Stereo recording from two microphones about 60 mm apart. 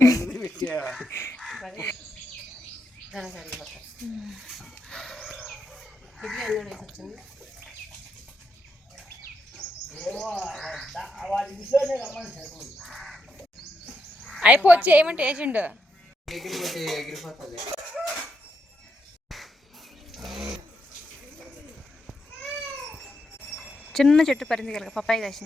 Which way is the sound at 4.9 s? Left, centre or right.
Centre.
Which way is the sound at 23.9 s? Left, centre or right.
Centre.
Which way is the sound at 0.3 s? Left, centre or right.
Centre.